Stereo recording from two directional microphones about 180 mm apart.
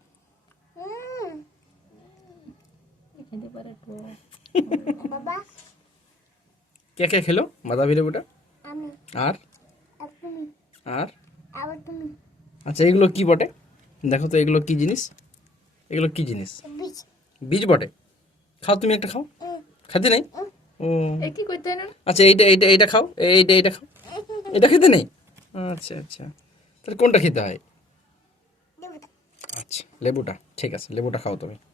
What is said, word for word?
কে কে খেলো বাতাবি লেবুটা? আর আর আচ্ছা, এগুলো কি বটে? দেখো তো এগুলো কি জিনিস? এগুলো কি জিনিস? বীজ বটে। খাও, তুমি একটা খাও। খেতে নেই? ও আচ্ছা, এইটা এইটা এইটা খাও, এইটা এইটা খাও। এটা খেতে নেই? আচ্ছা আচ্ছা, তাহলে কোনটা খেতে হয়? আচ্ছা, লেবুটা। ঠিক আছে, লেবুটা খাও তুমি।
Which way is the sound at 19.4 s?
25° left (ahead or behind).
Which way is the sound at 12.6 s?
35° left (ahead or behind).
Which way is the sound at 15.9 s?
40° left (ahead or behind).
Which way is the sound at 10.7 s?
35° left (ahead or behind).